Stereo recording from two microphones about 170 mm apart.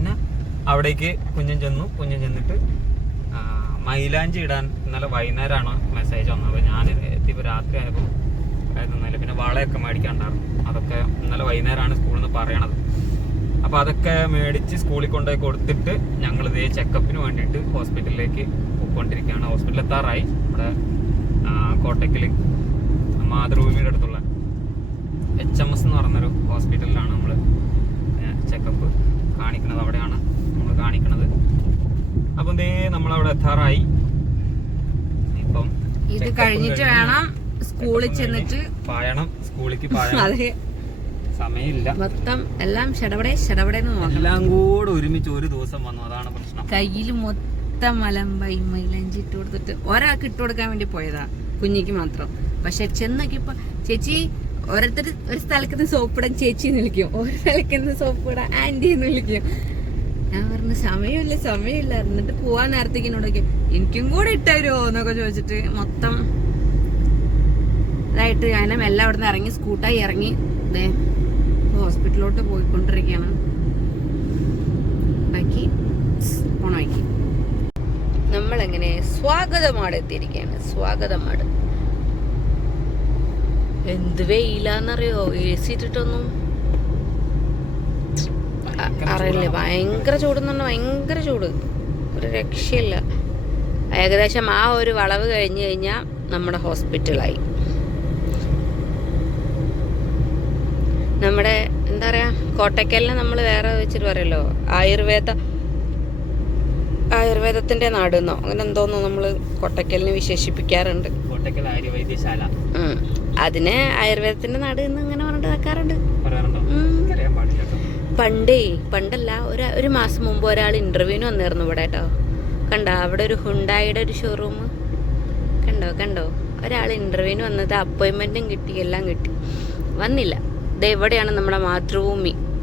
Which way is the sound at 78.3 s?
5° right (ahead or behind).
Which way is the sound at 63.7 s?
10° right (ahead or behind).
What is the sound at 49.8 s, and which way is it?
Speech, 15° right (ahead or behind).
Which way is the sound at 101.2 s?
5° left (ahead or behind).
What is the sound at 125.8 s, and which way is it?
A woman's voice, 10° left (ahead or behind).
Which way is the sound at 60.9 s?
15° right (ahead or behind).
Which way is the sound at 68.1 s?
10° right (ahead or behind).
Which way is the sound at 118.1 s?
20° left (ahead or behind).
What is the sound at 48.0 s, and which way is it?
Speech, 10° right (ahead or behind).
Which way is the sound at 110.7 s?
5° left (ahead or behind).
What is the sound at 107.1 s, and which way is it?
Speech, centre (ahead or behind).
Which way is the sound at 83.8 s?
5° left (ahead or behind).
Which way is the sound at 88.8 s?
Centre (ahead or behind).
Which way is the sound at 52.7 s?
10° right (ahead or behind).